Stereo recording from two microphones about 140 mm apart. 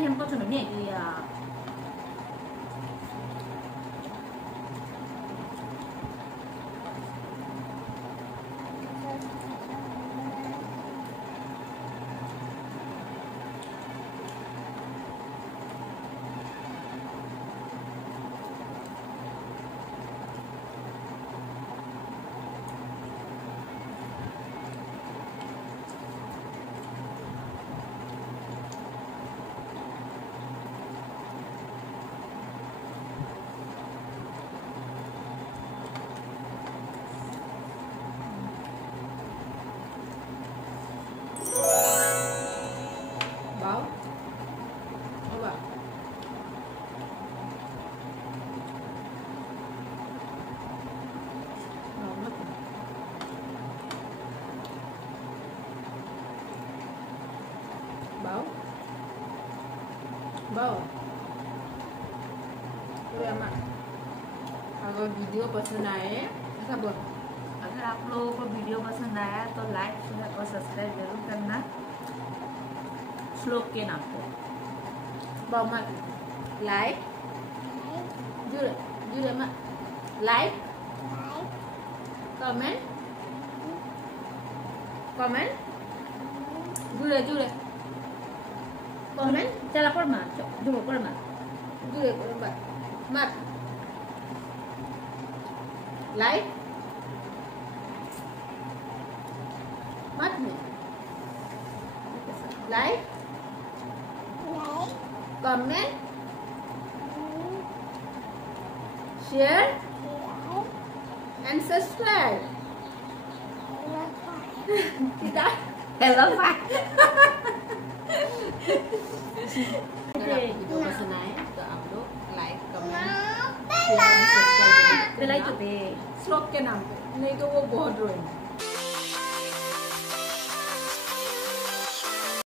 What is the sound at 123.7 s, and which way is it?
A child's voice, 5° left (ahead or behind).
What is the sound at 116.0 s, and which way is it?
A woman's voice, 20° left (ahead or behind).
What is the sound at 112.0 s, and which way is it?
A woman's voice, 30° right (ahead or behind).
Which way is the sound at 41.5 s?
Centre (ahead or behind).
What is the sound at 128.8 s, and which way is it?
Music, centre (ahead or behind).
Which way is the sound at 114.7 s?
25° right (ahead or behind).